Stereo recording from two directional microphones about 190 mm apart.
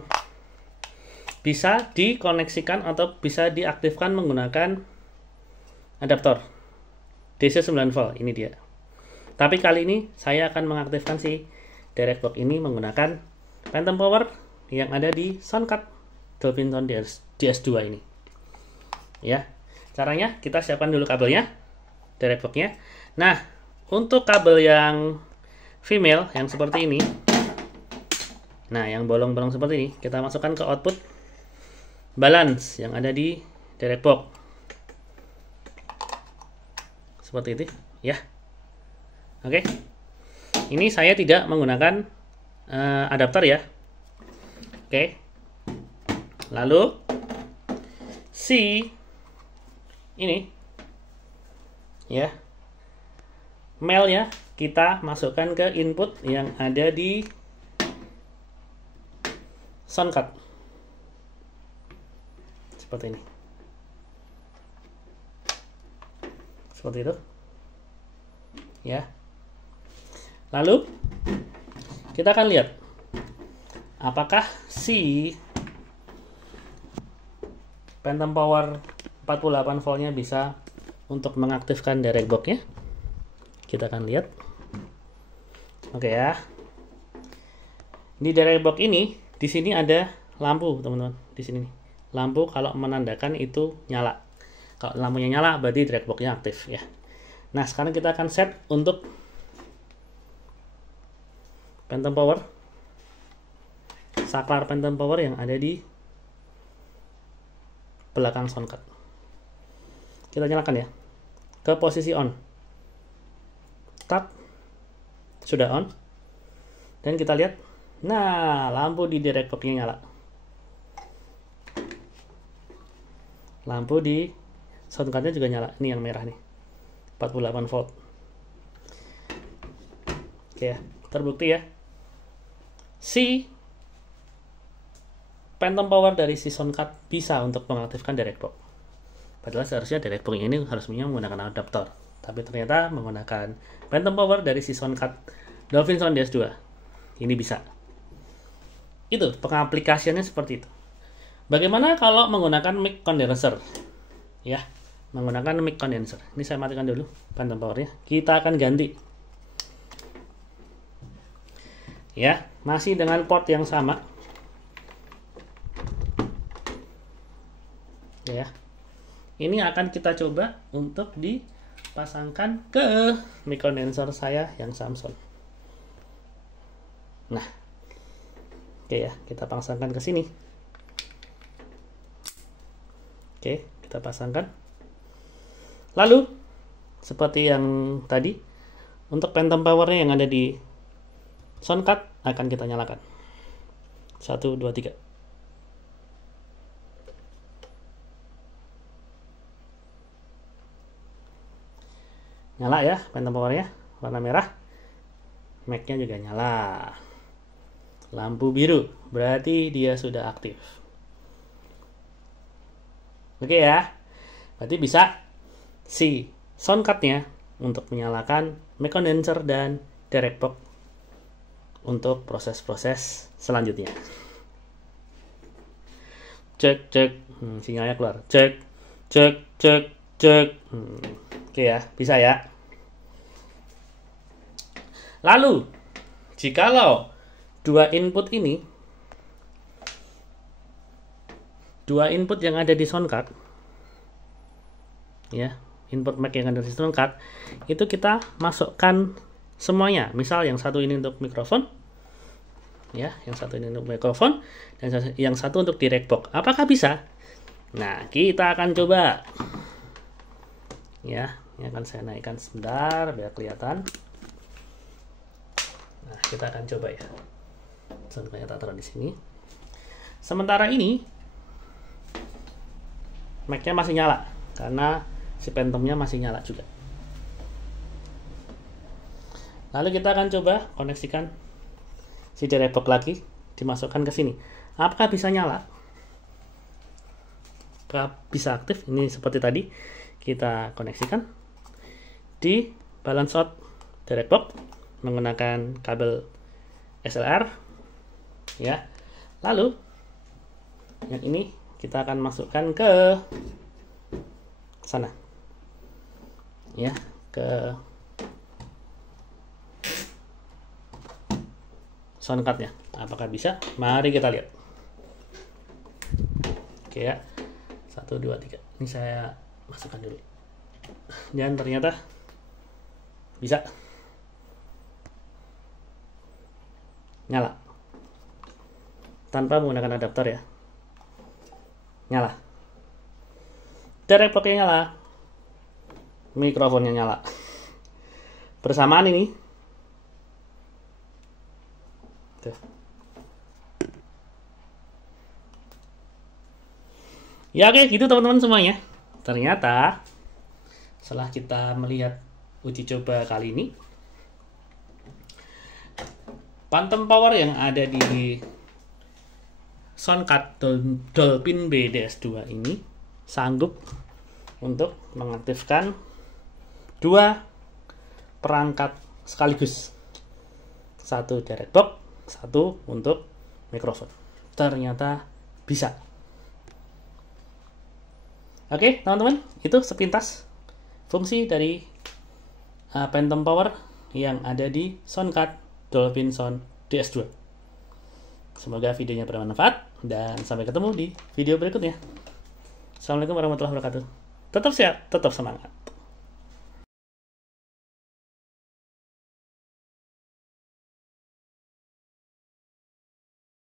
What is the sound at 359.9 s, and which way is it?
Speech, 65° left (ahead or behind).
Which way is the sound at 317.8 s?
50° left (ahead or behind).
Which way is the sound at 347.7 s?
20° left (ahead or behind).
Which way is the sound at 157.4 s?
25° left (ahead or behind).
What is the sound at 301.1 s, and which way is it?
Speech, 15° left (ahead or behind).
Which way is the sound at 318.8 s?
50° left (ahead or behind).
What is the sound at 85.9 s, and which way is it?
Speech, 15° left (ahead or behind).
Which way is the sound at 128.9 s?
15° left (ahead or behind).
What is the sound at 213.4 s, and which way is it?
Speech, 20° left (ahead or behind).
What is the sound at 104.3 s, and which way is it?
Speech, 15° left (ahead or behind).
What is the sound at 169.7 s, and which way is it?
Speech, 45° right (ahead or behind).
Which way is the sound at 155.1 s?
15° left (ahead or behind).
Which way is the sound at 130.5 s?
15° left (ahead or behind).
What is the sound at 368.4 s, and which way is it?
Speech, 15° left (ahead or behind).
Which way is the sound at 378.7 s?
20° left (ahead or behind).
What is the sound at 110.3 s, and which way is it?
Speech, 20° left (ahead or behind).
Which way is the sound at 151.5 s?
20° left (ahead or behind).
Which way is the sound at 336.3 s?
20° left (ahead or behind).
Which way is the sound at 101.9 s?
15° left (ahead or behind).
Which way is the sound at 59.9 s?
20° left (ahead or behind).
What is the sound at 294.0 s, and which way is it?
Speech, 10° left (ahead or behind).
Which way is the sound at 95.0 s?
10° left (ahead or behind).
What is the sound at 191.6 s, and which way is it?
Speech, 25° left (ahead or behind).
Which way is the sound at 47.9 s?
5° right (ahead or behind).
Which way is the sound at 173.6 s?
10° left (ahead or behind).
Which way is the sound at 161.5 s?
35° left (ahead or behind).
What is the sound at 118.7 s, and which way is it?
Speech, 15° left (ahead or behind).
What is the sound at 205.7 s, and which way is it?
Speech, 10° left (ahead or behind).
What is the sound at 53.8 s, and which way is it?
Speech, 10° left (ahead or behind).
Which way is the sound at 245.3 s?
5° left (ahead or behind).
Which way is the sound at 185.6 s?
15° left (ahead or behind).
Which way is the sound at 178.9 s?
15° left (ahead or behind).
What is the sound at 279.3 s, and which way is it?
Speech, 20° left (ahead or behind).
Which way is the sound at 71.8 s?
20° left (ahead or behind).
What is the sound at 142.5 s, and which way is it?
Speech, 15° left (ahead or behind).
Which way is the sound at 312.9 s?
35° left (ahead or behind).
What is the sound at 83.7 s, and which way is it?
Speech, 25° left (ahead or behind).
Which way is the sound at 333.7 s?
10° left (ahead or behind).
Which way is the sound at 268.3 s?
50° left (ahead or behind).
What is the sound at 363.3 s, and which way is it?
Speech, centre (ahead or behind).